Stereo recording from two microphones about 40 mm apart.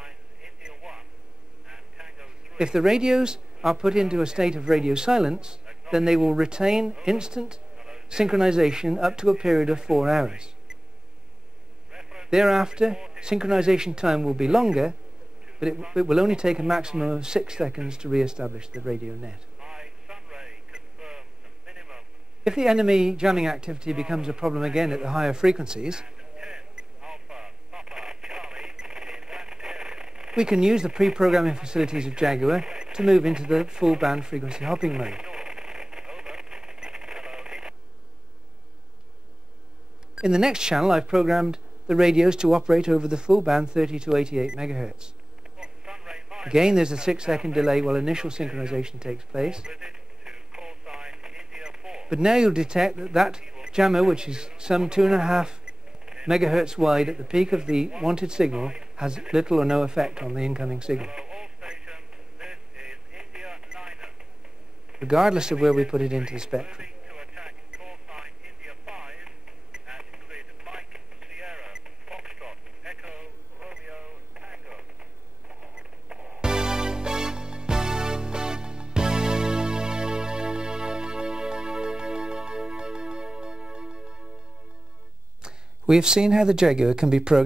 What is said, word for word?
If the radios are put into a state of radio silence, then they will retain instant synchronization up to a period of four hours. Thereafter, synchronization time will be longer, but it, it will only take a maximum of six seconds to re-establish the radio net. If the enemy jamming activity becomes a problem again at the higher frequencies, we can use the pre-programming facilities of Jaguar to move into the full band frequency hopping mode. In the next channel, I've programmed the radios to operate over the full band thirty to eighty-eight megahertz. Again, there's a six second delay while initial synchronization takes place. But now you'll detect that that jammer, which is some two and a half megahertz wide at the peak of the wanted signal, has little or no effect on the incoming signal. Regardless of where we put it into the spectrum. We have seen how the Jaguar can be programmed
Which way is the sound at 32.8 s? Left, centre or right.
Centre.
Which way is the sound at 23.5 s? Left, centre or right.
Right.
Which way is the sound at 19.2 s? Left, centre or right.
Centre.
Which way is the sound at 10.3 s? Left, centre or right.
Right.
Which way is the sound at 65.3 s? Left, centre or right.
Centre.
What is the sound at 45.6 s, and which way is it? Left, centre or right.
Radio, centre.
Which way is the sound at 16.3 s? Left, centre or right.
Centre.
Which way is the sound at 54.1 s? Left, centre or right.
Right.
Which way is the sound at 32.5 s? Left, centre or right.
Centre.